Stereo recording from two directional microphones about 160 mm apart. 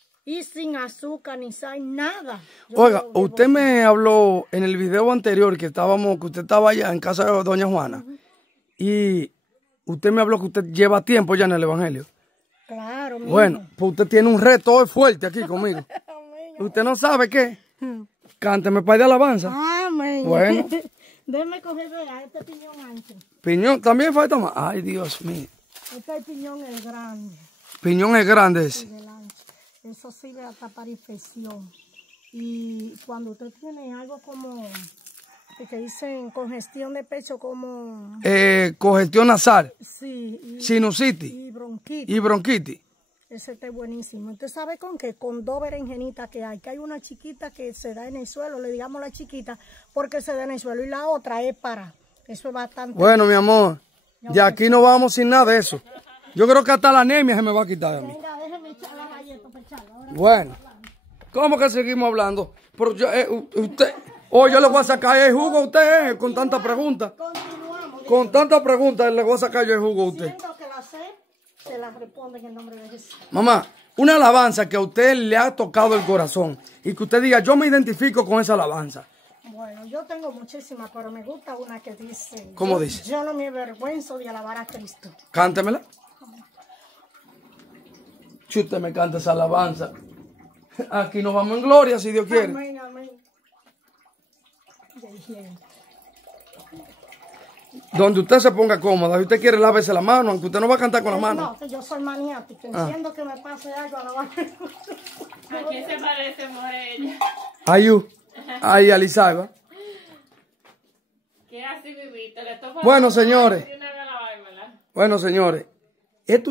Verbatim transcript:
y sin azúcar ni sal, nada. Yo Oiga, no usted me habló en el video anterior que estábamos, que usted estaba allá en casa de doña Juana, uh-huh. y usted me habló que usted lleva tiempo ya en el Evangelio. Claro, mismo. Bueno, pues usted tiene un reto hoy fuerte aquí conmigo. ¿Usted no sabe qué? Cánteme para de alabanza. Amén. Bueno. Déjeme coger a este piñón antes. ¿Piñón? ¿También falta más? Ay, Dios mío. Este piñón es grande. ¿Piñón es grande ese? Eso sirve hasta para infección. Y cuando usted tiene algo como, que dicen congestión de pecho, como... Eh, congestión nasal. Sí. Y, sinusitis. Y bronquitis. Y bronquitis. Ese está buenísimo. ¿Usted sabe con qué? Con dos berenjenitas que hay. Que hay una chiquita que se da en el suelo, le digamos la chiquita, porque se da en el suelo. Y la otra es para... Eso es bastante... Bueno, mi amor, de aquí no vamos sin nada de eso. Yo creo que hasta la anemia se me va a quitar de mí. Venga, déjeme echar la galleta para echarla. Ahora bueno, ¿cómo que seguimos hablando? Pero yo, eh, usted... Oh, yo le voy a sacar el jugo a usted, eh, con tantas preguntas. Continuamos. Con tantas preguntas le voy a sacar yo el jugo a usted. Siento que la sé, se la responde en el nombre de Jesús. Mamá, una alabanza que a usted le ha tocado el corazón y que usted diga, yo me identifico con esa alabanza. Bueno, yo tengo muchísimas, pero me gusta una que dice... ¿Cómo yo, dice? Yo no me avergüenzo de alabar a Cristo. Cántemela. Si usted me canta esa alabanza, aquí nos vamos en gloria, si Dios quiere. Amén, amén. Donde usted se ponga cómoda, si usted quiere lávese la mano, aunque usted no va a cantar con la mano. No, que yo soy maniática, entiendo ah. que me pase algo a la mano. ¿A quién se parece, Morella? Ayú, ahí Alizaga. ¿Qué así, viviste? Bueno, señores. Bueno, señores. Esto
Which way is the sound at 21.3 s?
40° left (ahead or behind).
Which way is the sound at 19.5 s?
20° right (ahead or behind).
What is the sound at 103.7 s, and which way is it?
Speech, 10° left (ahead or behind).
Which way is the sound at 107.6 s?
20° right (ahead or behind).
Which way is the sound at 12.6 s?
5° left (ahead or behind).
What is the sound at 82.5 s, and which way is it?
Speech, centre (ahead or behind).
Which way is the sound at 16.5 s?
15° left (ahead or behind).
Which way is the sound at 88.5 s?
15° left (ahead or behind).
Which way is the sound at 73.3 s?
Centre (ahead or behind).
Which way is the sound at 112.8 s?
20° right (ahead or behind).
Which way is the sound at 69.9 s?
5° right (ahead or behind).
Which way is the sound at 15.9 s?
5° right (ahead or behind).